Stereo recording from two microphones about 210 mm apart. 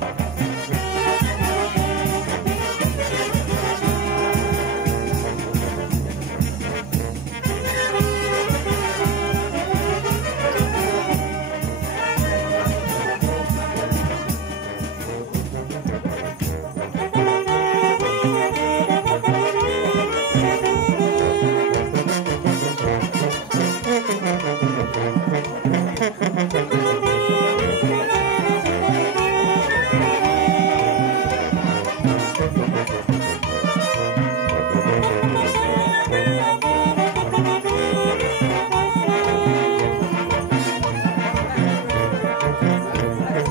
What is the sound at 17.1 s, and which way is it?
Music, 50° right (ahead or behind).